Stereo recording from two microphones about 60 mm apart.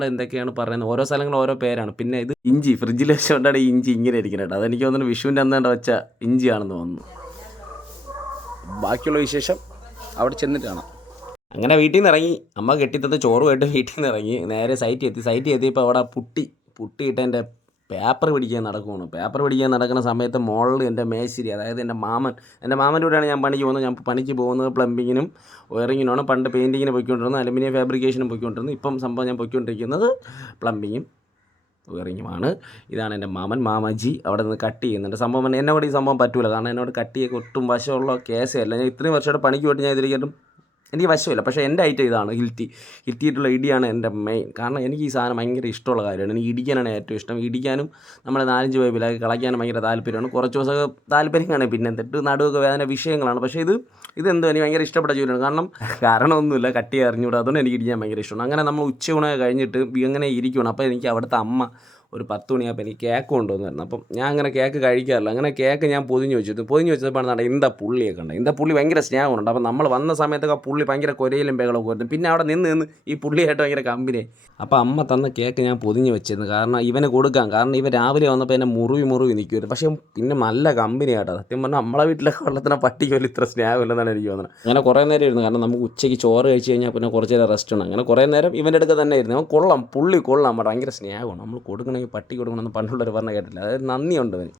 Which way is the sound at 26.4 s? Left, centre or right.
Left.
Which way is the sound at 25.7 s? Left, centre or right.
Centre.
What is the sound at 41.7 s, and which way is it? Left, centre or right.
Speech, left.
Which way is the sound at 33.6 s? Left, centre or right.
Left.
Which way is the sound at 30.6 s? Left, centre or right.
Left.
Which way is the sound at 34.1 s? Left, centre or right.
Left.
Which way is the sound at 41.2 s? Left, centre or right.
Left.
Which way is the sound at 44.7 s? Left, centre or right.
Centre.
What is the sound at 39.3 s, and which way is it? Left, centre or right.
Speech, left.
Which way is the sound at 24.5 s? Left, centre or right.
Left.